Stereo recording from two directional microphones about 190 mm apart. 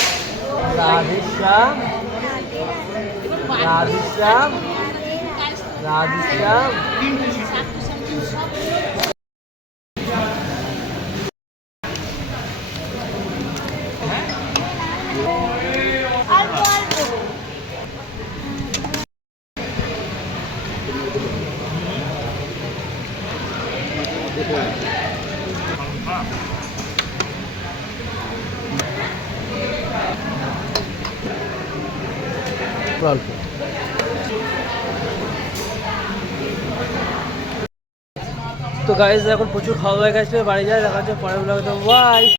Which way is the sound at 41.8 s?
25° left (ahead or behind).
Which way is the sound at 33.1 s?
20° left (ahead or behind).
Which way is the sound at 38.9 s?
5° right (ahead or behind).